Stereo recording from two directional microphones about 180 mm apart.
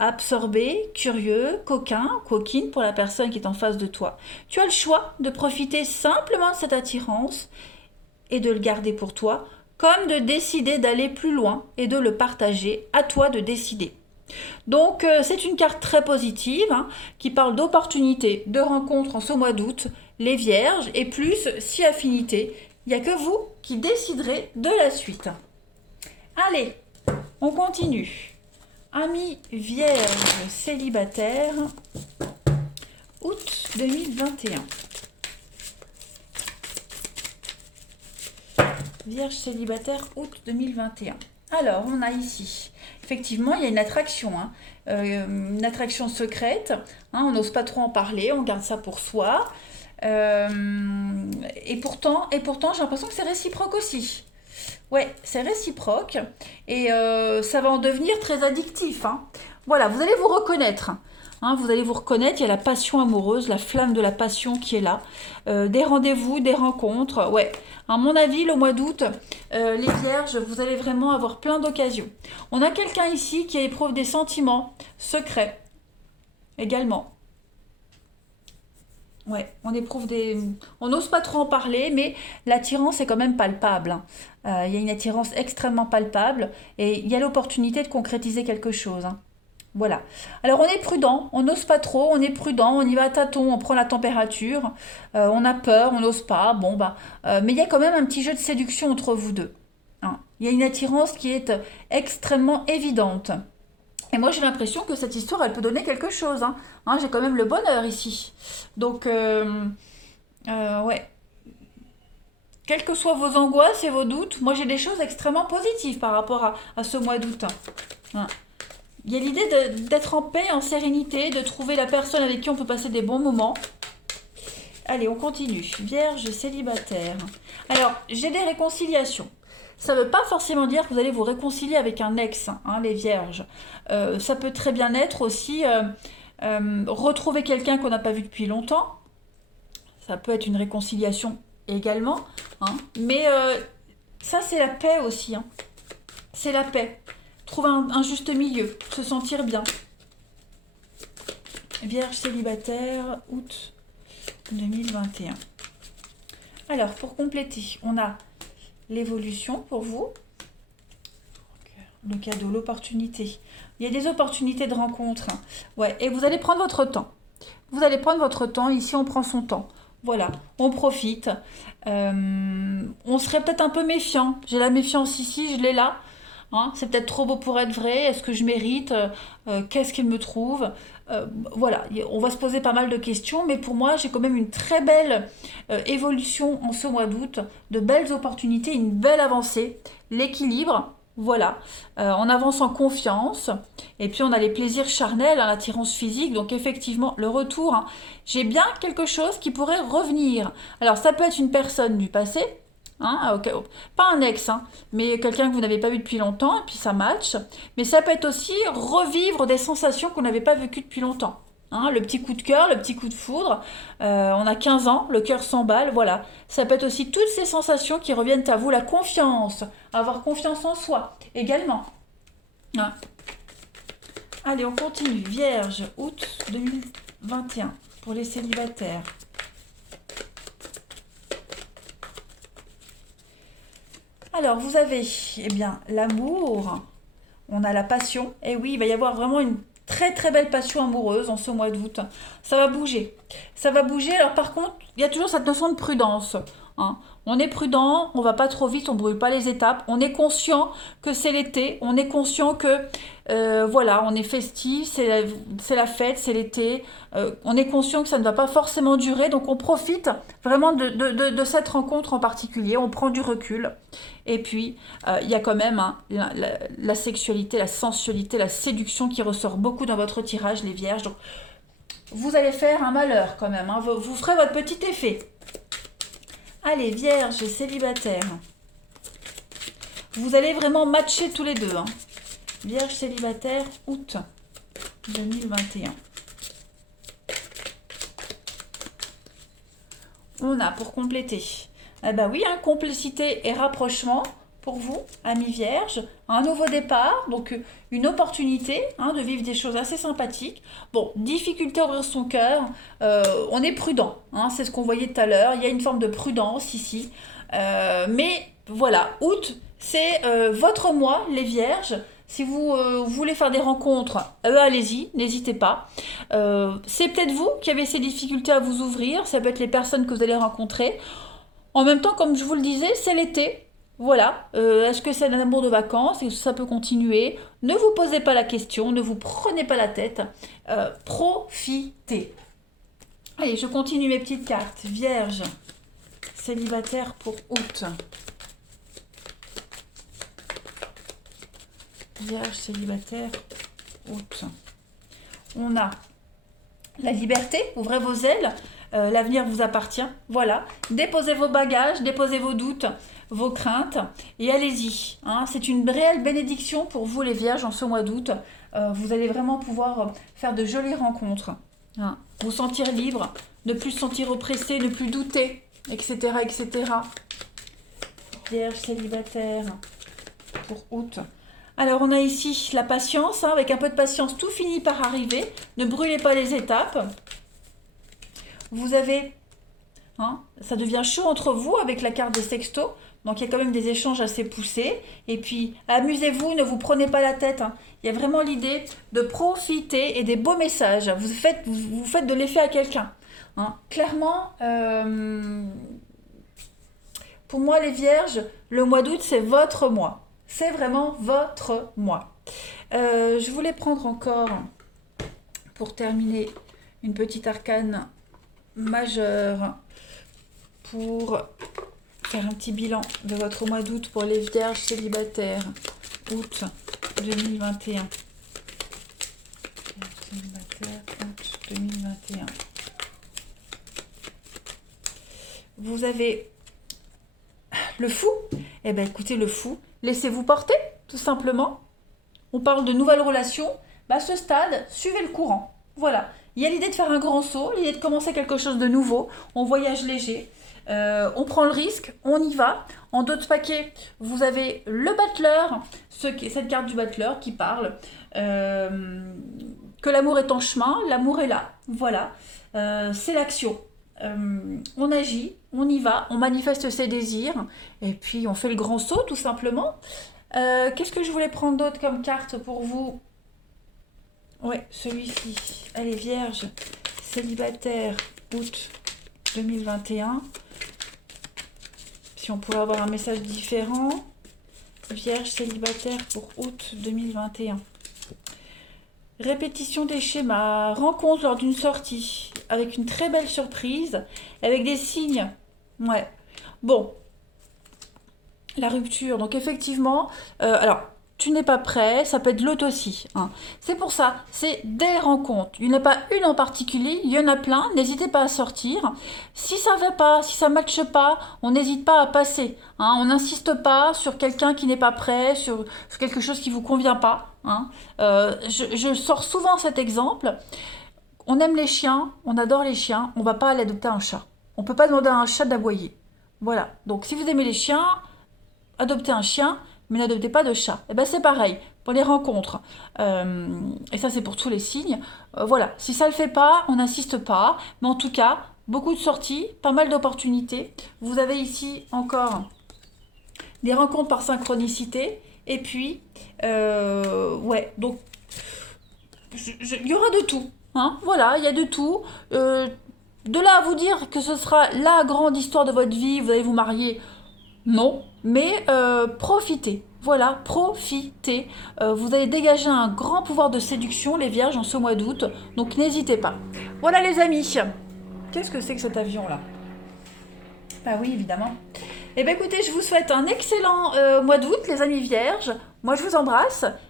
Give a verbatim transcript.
absorbé, curieux, coquin, coquine pour la personne qui est en face de toi. Tu as le choix de profiter simplement de cette attirance et de le garder pour toi, comme de décider d'aller plus loin et de le partager. À toi de décider. Donc euh, c'est une carte très positive hein, qui parle d'opportunités, de rencontres en ce mois d'août, les vierges, et plus si affinité. Il n'y a que vous qui déciderez de la suite. Allez, on continue. Amis vierges célibataires, août deux mille vingt et un. Vierge célibataire, août deux mille vingt et un. Alors, on a ici, effectivement, il y a une attraction, hein, euh, une attraction secrète. Hein, on n'ose pas trop en parler, on garde ça pour soi. Euh, et pourtant, et pourtant j'ai l'impression que c'est réciproque aussi. Ouais, c'est réciproque. Et euh, ça va en devenir très addictif. Hein. Voilà, vous allez vous reconnaître. Hein, vous allez vous reconnaître, il y a la passion amoureuse, la flamme de la passion qui est là. Euh, des rendez-vous, des rencontres. Ouais, à mon avis, le mois d'août, euh, les vierges, vous allez vraiment avoir plein d'occasions. On a quelqu'un ici qui éprouve des sentiments secrets également. Ouais, on éprouve des... On n'ose pas trop en parler, mais l'attirance est quand même palpable. Hein. Euh, il y a une attirance extrêmement palpable et il y a l'opportunité de concrétiser quelque chose. Hein. Voilà. Alors, on est prudent, on n'ose pas trop, on est prudent, on y va à tâtons, on prend la température, euh, on a peur, on n'ose pas, bon, bah... Euh, mais il y a quand même un petit jeu de séduction entre vous deux. Hein. Il y a une attirance qui est extrêmement évidente. Et moi, j'ai l'impression que cette histoire, elle peut donner quelque chose. Hein. Hein, j'ai quand même le bonheur ici. Donc, euh, euh, ouais. Quelles que soient vos angoisses et vos doutes, moi, j'ai des choses extrêmement positives par rapport à, à ce mois d'août. Hein. Il y a l'idée d'être en paix, en sérénité, de trouver la personne avec qui on peut passer des bons moments. Allez, on continue. Vierge célibataire. Alors, j'ai des réconciliations. Ça ne veut pas forcément dire que vous allez vous réconcilier avec un ex, hein, les vierges. Euh, ça peut très bien être aussi euh, euh, retrouver quelqu'un qu'on n'a pas vu depuis longtemps. Ça peut être une réconciliation également. Hein. Mais euh, ça, c'est la paix aussi. Hein. C'est la paix. Trouver un, un juste milieu, se sentir bien. Vierge célibataire, août deux mille vingt et un. Alors, pour compléter, on a... l'évolution pour vous, le cadeau, l'opportunité. Il y a des opportunités de rencontre. Ouais, et vous allez prendre votre temps. Vous allez prendre votre temps. Ici, on prend son temps. Voilà, on profite. Euh, on serait peut-être un peu méfiant. J'ai la méfiance ici, je l'ai là. Hein, c'est peut-être trop beau pour être vrai. Est-ce que je mérite euh, Qu'est-ce qu'il me trouve euh, Voilà, on va se poser pas mal de questions, mais pour moi, j'ai quand même une très belle euh, évolution en ce mois d'août, de belles opportunités, une belle avancée, l'équilibre, voilà. Euh, on avance en confiance, et puis on a les plaisirs charnels, hein, l'attirance physique, donc effectivement, le retour, hein, j'ai bien quelque chose qui pourrait revenir. Alors, ça peut être une personne du passé, Hein, okay. Pas un ex, hein, mais quelqu'un que vous n'avez pas vu depuis longtemps, et puis ça match. Mais ça peut être aussi revivre des sensations qu'on n'avait pas vécues depuis longtemps. Hein, le petit coup de cœur, le petit coup de foudre. Euh, on a quinze ans, le cœur s'emballe, voilà. Ça peut être aussi toutes ces sensations qui reviennent à vous. La confiance, avoir confiance en soi également. Hein. Allez, on continue. Vierge, août deux mille vingt et un, pour les célibataires. Alors, vous avez, eh bien, l'amour, on a la passion. Et oui, il va y avoir vraiment une très très belle passion amoureuse en ce mois d'août. Ça va bouger. Ça va bouger. Alors, par contre, il y a toujours cette notion de prudence. Hein. On est prudent, on ne va pas trop vite, on ne brûle pas les étapes. On est conscient que c'est l'été. On est conscient que, euh, voilà, on est festif, c'est la, c'est la fête, c'est l'été. Euh, on est conscient que ça ne va pas forcément durer. Donc, on profite vraiment de, de, de, de cette rencontre en particulier. On prend du recul. Et puis, euh, il y a quand même hein, la, la, la sexualité, la sensualité, la séduction qui ressort beaucoup dans votre tirage, les vierges. Donc, vous allez faire un malheur quand même. Hein. Vous, vous ferez votre petit effet. Allez, vierge célibataire. Vous allez vraiment matcher tous les deux. Hein. Vierge célibataire, août deux mille vingt et un. On a pour compléter, eh ben oui, hein, complicité et rapprochement pour vous, amis vierges, un nouveau départ, donc une opportunité hein, de vivre des choses assez sympathiques. Bon, difficulté à ouvrir son cœur, euh, on est prudent, hein, c'est ce qu'on voyait tout à l'heure, il y a une forme de prudence ici, euh, mais voilà, août, c'est euh, votre mois, les vierges. Si vous euh, voulez faire des rencontres, euh, allez-y, n'hésitez pas. Euh, c'est peut-être vous qui avez ces difficultés à vous ouvrir, ça peut être les personnes que vous allez rencontrer. En même temps, comme je vous le disais, c'est l'été. Voilà, euh, est-ce que c'est un amour de vacances? Est-ce que ça peut continuer? Ne vous posez pas la question, ne vous prenez pas la tête. Euh, profitez. Allez, je continue mes petites cartes. Vierge, célibataire pour août. Vierge, célibataire, août. On a la liberté, ouvrez vos ailes, euh, l'avenir vous appartient. Voilà, déposez vos bagages, déposez vos doutes, vos craintes et allez-y. Hein. C'est une réelle bénédiction pour vous les vierges en ce mois d'août. Euh, vous allez vraiment pouvoir faire de jolies rencontres. Hein. Vous sentir libre, ne plus se sentir oppressé, ne plus douter, et cetera et cetera. Vierge, célibataire pour août. Alors, on a ici la patience. Hein, avec un peu de patience, tout finit par arriver. Ne brûlez pas les étapes. Vous avez... Hein, ça devient chaud entre vous avec la carte des sextos. Donc, il y a quand même des échanges assez poussés. Et puis, amusez-vous, ne vous prenez pas la tête. Hein. Il y a vraiment l'idée de profiter et des beaux messages. Vous faites, vous, vous faites de l'effet à quelqu'un. Hein. Clairement... Euh, pour moi, les vierges, le mois d'août, c'est votre mois. C'est vraiment votre mois. Euh, je voulais prendre encore, pour terminer, une petite arcane majeure pour faire un petit bilan de votre mois d'août pour les vierges célibataires. Août deux mille vingt et un. Célibataire, août deux mille vingt et un. Vous avez le fou. Eh bien, écoutez, le fou. Laissez-vous porter, tout simplement. On parle de nouvelles relations. Bah, à ce stade, suivez le courant. Voilà. Il y a l'idée de faire un grand saut, l'idée de commencer quelque chose de nouveau. On voyage léger. Euh, on prend le risque, on y va. En d'autres paquets, vous avez le battleur, ce qui, cette carte du battleur qui parle euh, que l'amour est en chemin, l'amour est là. Voilà. Euh, c'est l'action. Euh, on agit, on y va, on manifeste ses désirs et puis on fait le grand saut tout simplement. Euh, Qu'est-ce que je voulais prendre d'autre comme carte pour vous? Ouais, celui-ci. Allez, vierge, célibataire, août deux mille vingt et un. Si on pouvait avoir un message différent. Vierge, célibataire pour août deux mille vingt et un. Répétition des schémas, rencontre lors d'une sortie, avec une très belle surprise, avec des signes. Ouais. Bon. La rupture. Donc effectivement, euh, alors, tu n'es pas prêt, ça peut être l'autre aussi. Hein. C'est pour ça, c'est des rencontres. Il n'y en a pas une en particulier, il y en a plein. N'hésitez pas à sortir. Si ça ne va pas, si ça ne matche pas, on n'hésite pas à passer. Hein. On n'insiste pas sur quelqu'un qui n'est pas prêt, sur, sur quelque chose qui ne vous convient pas. Hein. Euh, je, je sors souvent cet exemple. On aime les chiens, on adore les chiens, on ne va pas aller adopter un chat. On ne peut pas demander à un chat d'aboyer. Voilà. Donc si vous aimez les chiens, adoptez un chien, mais n'adoptez pas de chat. Et ben c'est pareil pour les rencontres. Euh, et ça c'est pour tous les signes. Euh, voilà. Si ça ne le fait pas, on n'insiste pas. Mais en tout cas, beaucoup de sorties, pas mal d'opportunités. Vous avez ici encore des rencontres par synchronicité. Et puis, euh, ouais, donc, il y aura de tout. Hein, voilà, il y a de tout. Euh, de là à vous dire que ce sera la grande histoire de votre vie, vous allez vous marier, non. Mais euh, profitez. Voilà, profitez. Euh, vous allez dégager un grand pouvoir de séduction, les vierges, en ce mois d'août. Donc, n'hésitez pas. Voilà, les amis. Qu'est-ce que c'est que cet avion-là? Bah oui, évidemment. Eh bien, écoutez, je vous souhaite un excellent euh, mois d'août, les amis vierges. Moi, je vous embrasse.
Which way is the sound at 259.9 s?
15° left (ahead or behind).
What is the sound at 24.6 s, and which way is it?
Speech, 40° left (ahead or behind).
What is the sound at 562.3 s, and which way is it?
A woman's voice, 45° left (ahead or behind).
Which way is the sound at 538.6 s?
45° left (ahead or behind).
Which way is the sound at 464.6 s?
30° left (ahead or behind).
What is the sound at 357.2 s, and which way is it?
Speech, 20° left (ahead or behind).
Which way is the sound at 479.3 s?
40° left (ahead or behind).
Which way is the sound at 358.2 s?
40° left (ahead or behind).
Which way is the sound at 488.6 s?
35° left (ahead or behind).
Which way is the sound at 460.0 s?
25° left (ahead or behind).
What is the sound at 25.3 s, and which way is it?
A woman's voice, 65° left (ahead or behind).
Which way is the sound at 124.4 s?
40° left (ahead or behind).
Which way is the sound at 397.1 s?
50° left (ahead or behind).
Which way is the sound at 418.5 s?
35° left (ahead or behind).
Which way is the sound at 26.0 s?
45° left (ahead or behind).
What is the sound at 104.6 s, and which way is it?
A woman's voice, 30° left (ahead or behind).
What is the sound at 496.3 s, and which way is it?
A woman's voice, 25° left (ahead or behind).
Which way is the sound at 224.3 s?
35° left (ahead or behind).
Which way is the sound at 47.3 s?
60° left (ahead or behind).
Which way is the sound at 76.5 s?
35° left (ahead or behind).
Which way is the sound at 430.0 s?
15° left (ahead or behind).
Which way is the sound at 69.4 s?
25° left (ahead or behind).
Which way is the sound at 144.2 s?
45° left (ahead or behind).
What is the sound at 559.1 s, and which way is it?
A woman's voice, 35° left (ahead or behind).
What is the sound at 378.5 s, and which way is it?
A woman's voice, 45° left (ahead or behind).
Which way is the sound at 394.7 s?
60° left (ahead or behind).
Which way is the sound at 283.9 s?
35° left (ahead or behind).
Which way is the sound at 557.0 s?
Centre (ahead or behind).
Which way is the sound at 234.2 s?
45° left (ahead or behind).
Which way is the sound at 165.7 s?
30° left (ahead or behind).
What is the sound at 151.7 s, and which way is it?
A woman's voice, 35° left (ahead or behind).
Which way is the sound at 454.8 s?
35° left (ahead or behind).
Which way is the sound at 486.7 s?
35° left (ahead or behind).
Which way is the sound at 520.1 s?
30° left (ahead or behind).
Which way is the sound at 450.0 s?
25° left (ahead or behind).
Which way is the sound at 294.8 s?
40° left (ahead or behind).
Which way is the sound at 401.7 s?
45° left (ahead or behind).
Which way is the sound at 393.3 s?
50° left (ahead or behind).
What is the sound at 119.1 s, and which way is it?
A woman's voice, 30° left (ahead or behind).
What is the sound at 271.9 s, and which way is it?
Speech, 55° left (ahead or behind).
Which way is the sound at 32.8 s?
35° left (ahead or behind).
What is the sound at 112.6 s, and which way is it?
Speech, 40° left (ahead or behind).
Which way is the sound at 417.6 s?
35° left (ahead or behind).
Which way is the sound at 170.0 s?
40° left (ahead or behind).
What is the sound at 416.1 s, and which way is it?
Shuffling cards, 35° left (ahead or behind).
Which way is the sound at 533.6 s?
45° left (ahead or behind).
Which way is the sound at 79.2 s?
30° left (ahead or behind).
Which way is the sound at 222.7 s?
35° left (ahead or behind).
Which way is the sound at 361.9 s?
25° left (ahead or behind).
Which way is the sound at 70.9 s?
35° left (ahead or behind).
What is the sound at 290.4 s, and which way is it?
Speech, 25° left (ahead or behind).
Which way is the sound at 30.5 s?
45° left (ahead or behind).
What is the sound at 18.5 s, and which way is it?
A woman's voice, 55° left (ahead or behind).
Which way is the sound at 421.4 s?
45° left (ahead or behind).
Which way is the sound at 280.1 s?
35° left (ahead or behind).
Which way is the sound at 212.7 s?
40° left (ahead or behind).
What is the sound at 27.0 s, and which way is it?
Speech, 30° left (ahead or behind).